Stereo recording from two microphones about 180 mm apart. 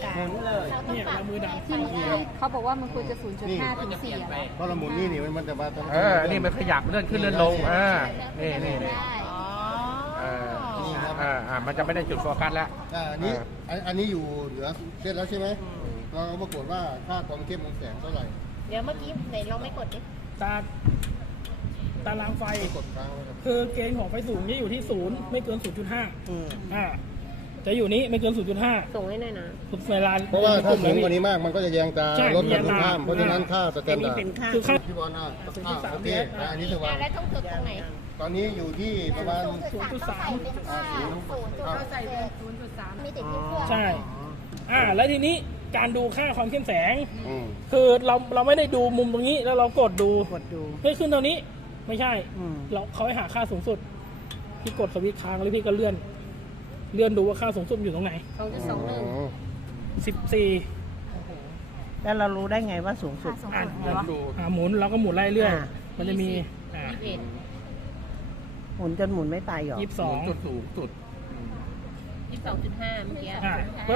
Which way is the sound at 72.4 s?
60° right (ahead or behind).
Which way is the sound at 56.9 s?
30° right (ahead or behind).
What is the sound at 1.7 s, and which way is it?
A woman's voice, 25° right (ahead or behind).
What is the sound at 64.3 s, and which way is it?
A man's voice, 65° right (ahead or behind).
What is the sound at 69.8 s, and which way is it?
Speech, 60° right (ahead or behind).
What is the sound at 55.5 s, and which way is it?
Speech, 30° right (ahead or behind).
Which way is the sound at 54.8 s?
30° right (ahead or behind).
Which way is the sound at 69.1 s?
15° right (ahead or behind).